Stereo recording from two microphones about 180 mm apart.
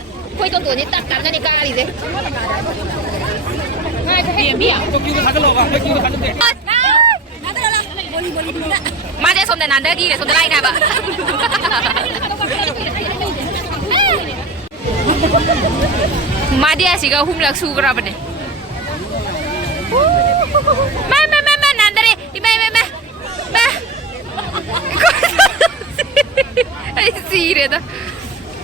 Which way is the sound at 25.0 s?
Centre (ahead or behind).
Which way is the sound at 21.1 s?
Centre (ahead or behind).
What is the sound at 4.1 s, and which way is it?
Speech, 55° left (ahead or behind).